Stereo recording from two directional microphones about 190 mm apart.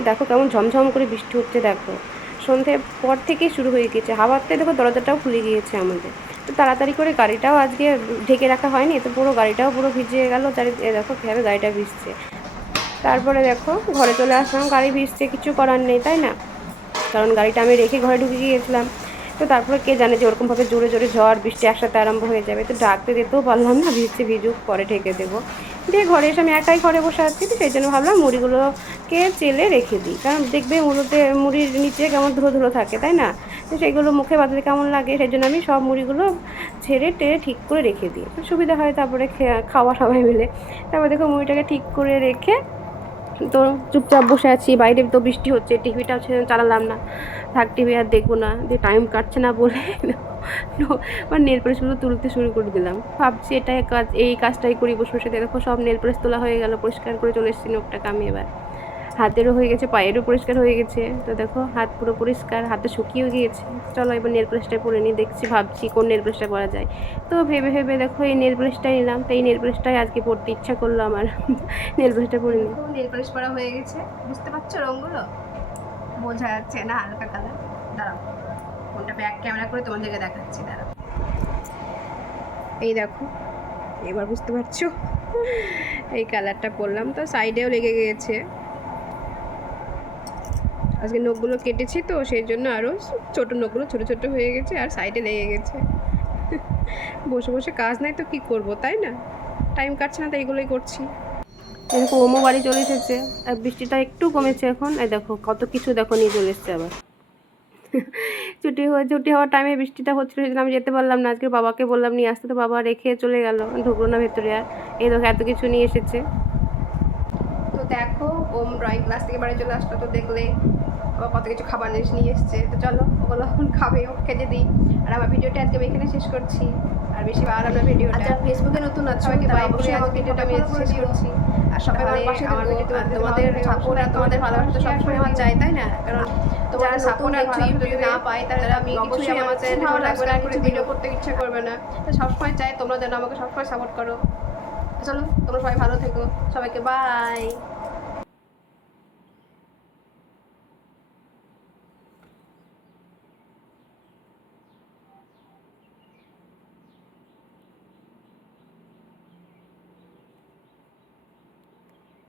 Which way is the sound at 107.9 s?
5° right (ahead or behind).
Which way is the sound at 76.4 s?
5° right (ahead or behind).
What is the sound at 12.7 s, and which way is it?
Speech, 5° right (ahead or behind).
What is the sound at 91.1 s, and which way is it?
Speech, centre (ahead or behind).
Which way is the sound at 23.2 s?
5° right (ahead or behind).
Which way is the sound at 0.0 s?
5° right (ahead or behind).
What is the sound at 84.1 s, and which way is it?
Speech, 5° left (ahead or behind).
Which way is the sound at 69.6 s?
Centre (ahead or behind).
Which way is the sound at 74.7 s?
5° right (ahead or behind).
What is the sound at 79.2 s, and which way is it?
Speech, centre (ahead or behind).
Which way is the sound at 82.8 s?
5° left (ahead or behind).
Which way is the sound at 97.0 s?
Centre (ahead or behind).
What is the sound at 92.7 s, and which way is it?
A woman's voice, centre (ahead or behind).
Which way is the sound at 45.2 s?
5° right (ahead or behind).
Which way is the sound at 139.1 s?
Centre (ahead or behind).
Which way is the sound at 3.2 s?
Centre (ahead or behind).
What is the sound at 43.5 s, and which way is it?
A woman's voice, 10° left (ahead or behind).